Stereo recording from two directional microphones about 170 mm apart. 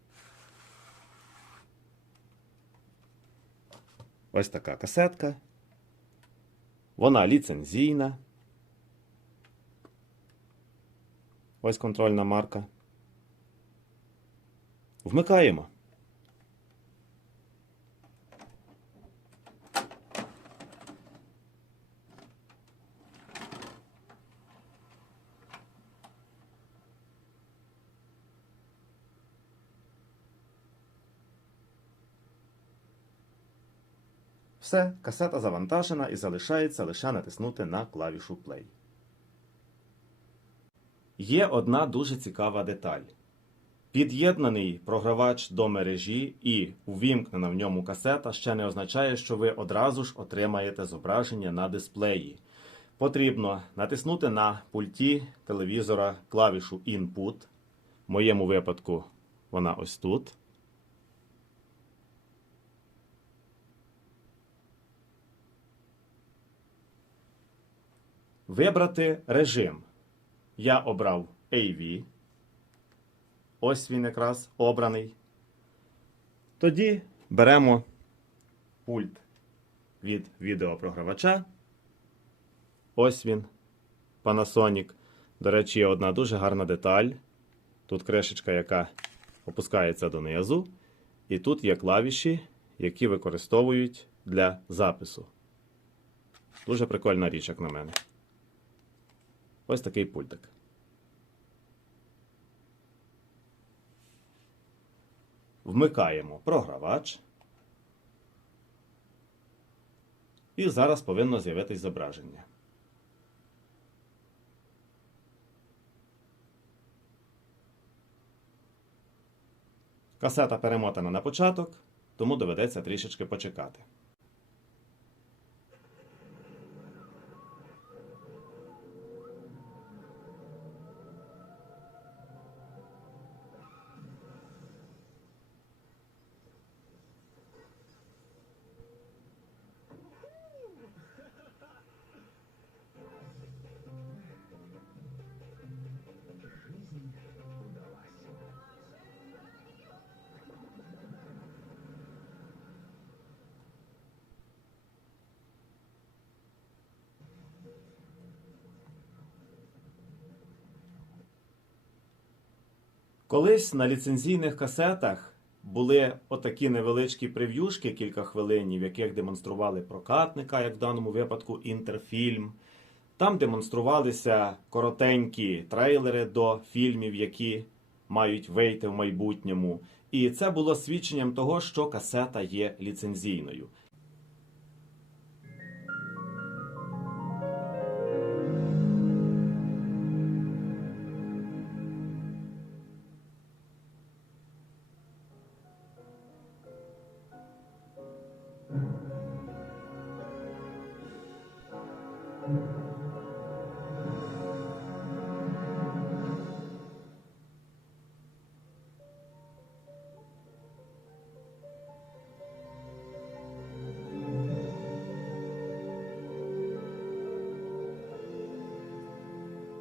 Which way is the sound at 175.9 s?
35° right (ahead or behind).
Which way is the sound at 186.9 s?
5° right (ahead or behind).